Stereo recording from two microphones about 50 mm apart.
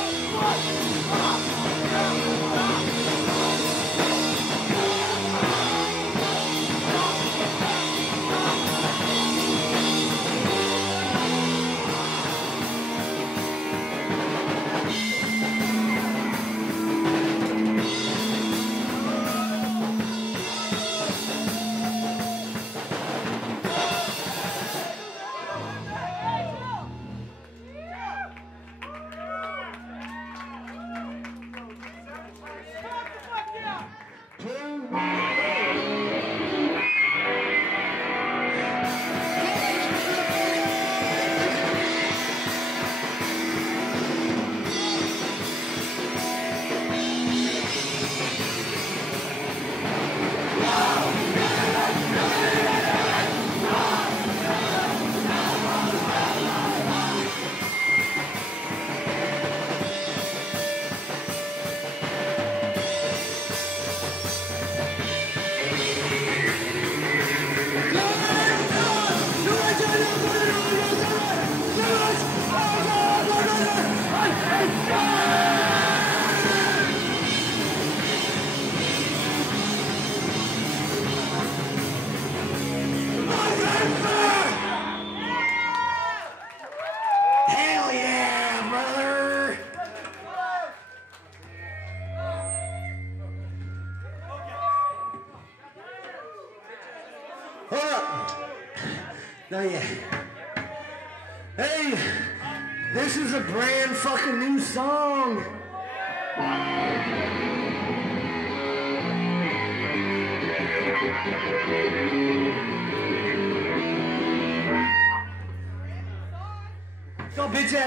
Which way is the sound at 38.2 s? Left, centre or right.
Centre.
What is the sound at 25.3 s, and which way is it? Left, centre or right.
Music, centre.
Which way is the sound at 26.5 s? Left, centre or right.
Right.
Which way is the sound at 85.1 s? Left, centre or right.
Right.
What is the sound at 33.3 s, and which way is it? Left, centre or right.
Chatter, right.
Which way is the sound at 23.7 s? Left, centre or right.
Centre.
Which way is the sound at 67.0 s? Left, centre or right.
Right.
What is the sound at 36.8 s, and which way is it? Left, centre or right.
Music, right.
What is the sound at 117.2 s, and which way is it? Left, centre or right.
Music, right.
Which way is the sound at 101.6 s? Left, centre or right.
Right.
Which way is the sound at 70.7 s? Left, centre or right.
Right.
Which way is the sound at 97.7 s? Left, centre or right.
Right.